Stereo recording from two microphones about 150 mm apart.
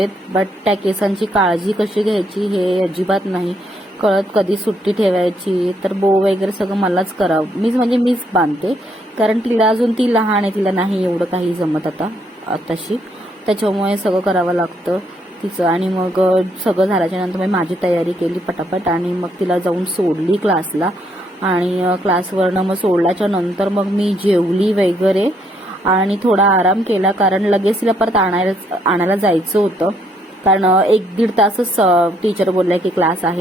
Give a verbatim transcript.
But त्या केसांची काळजी कशी घ्यायची हे अजिबात नाही कळत. कधी सुट्टी ठेवायची तर बो वगैरे सगळं मलाच करावं. मीच म्हणजे मीच बांधते कारण तिला अजून ती लहान आहे, तिला नाही एवढं काही जमत आता आताशी, त्याच्यामुळे सगळं करावं लागतं तिचं. आणि मग सगळं झाल्याच्या नंतर मी माझी तयारी केली पटापट आणि मग तिला जाऊन सोडली क्लासला. आणि क्लासवरनं मग सोडल्याच्या नंतर मग मी जेवली वगैरे आणि थोडा आराम केला कारण लगेच तिला परत आणायला आणायला जायचं होतं कारण एक दीड तासच टीचर बोलल्या की क्लास आहे.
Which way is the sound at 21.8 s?
10° right (ahead or behind).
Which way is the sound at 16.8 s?
5° right (ahead or behind).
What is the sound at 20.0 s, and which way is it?
Speech, 40° right (ahead or behind).